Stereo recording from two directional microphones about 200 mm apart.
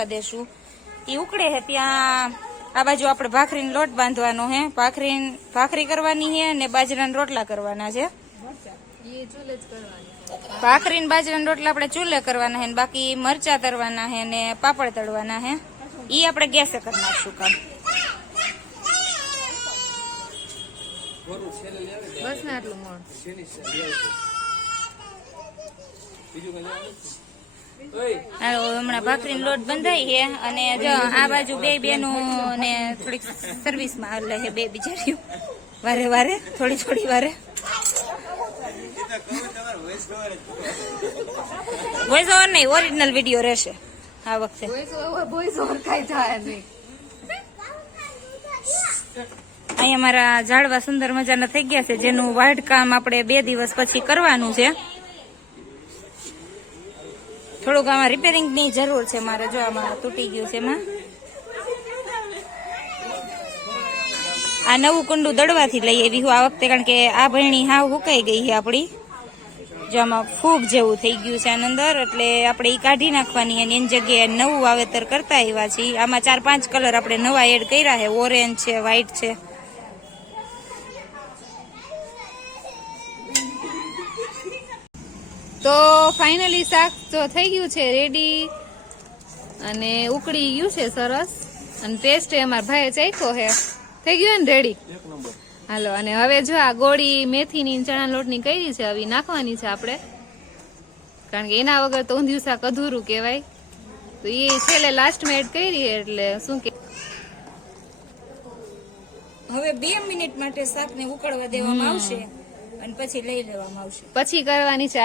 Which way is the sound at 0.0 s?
Centre (ahead or behind).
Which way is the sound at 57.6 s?
Centre (ahead or behind).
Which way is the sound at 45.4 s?
10° right (ahead or behind).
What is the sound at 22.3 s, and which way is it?
Speech, centre (ahead or behind).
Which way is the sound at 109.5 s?
50° left (ahead or behind).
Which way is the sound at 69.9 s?
5° right (ahead or behind).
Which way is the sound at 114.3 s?
10° left (ahead or behind).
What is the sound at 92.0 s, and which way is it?
A woman's voice, 10° left (ahead or behind).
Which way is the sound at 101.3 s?
10° left (ahead or behind).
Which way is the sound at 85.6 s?
5° left (ahead or behind).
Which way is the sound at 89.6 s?
10° left (ahead or behind).